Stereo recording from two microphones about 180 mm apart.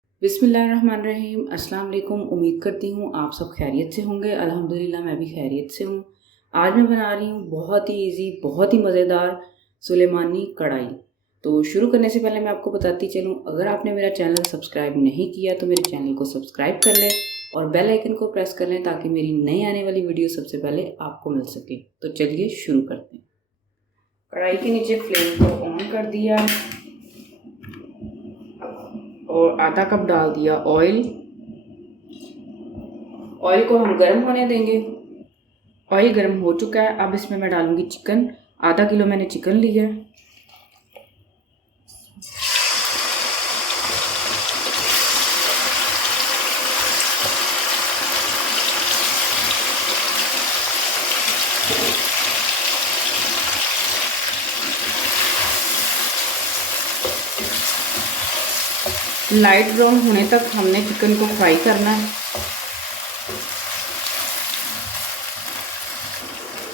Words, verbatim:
बिस्मिल्लाहिर्रहमानिर्रहीम। अस्सलाम वालेकुम। उम्मीद करती हूँ आप सब खैरियत से होंगे। अल्हम्दुलिल्लाह मैं भी खैरियत से हूँ। आज मैं बना रही हूँ बहुत ही इजी, बहुत ही मज़ेदार सुलेमानी कढ़ाई। तो शुरू करने से पहले मैं आपको बताती चलूँ, अगर आपने मेरा चैनल सब्सक्राइब नहीं किया तो मेरे चैनल को सब्सक्राइब कर लें और बेल आइकन को प्रेस कर लें ताकि मेरी नई आने वाली वीडियो सबसे पहले आपको मिल सके। तो चलिए शुरू करते हैं। कढ़ाई के नीचे फ्लेम को ऑन कर दिया और आधा कप डाल दिया ऑयल। ऑयल को हम गर्म होने देंगे। ऑयल गर्म हो चुका है। अब इसमें मैं डालूंगी चिकन। आधा किलो मैंने चिकन लिया है। लाइट ब्राउन होने तक हमने चिकन को फ्राई करना है।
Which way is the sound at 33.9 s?
50° right (ahead or behind).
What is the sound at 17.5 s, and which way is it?
Speech, 50° right (ahead or behind).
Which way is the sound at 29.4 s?
60° right (ahead or behind).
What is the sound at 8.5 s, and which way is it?
Speech, 55° right (ahead or behind).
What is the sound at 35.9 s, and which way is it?
Speech, 65° right (ahead or behind).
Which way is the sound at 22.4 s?
55° right (ahead or behind).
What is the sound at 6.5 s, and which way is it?
Speech, 55° right (ahead or behind).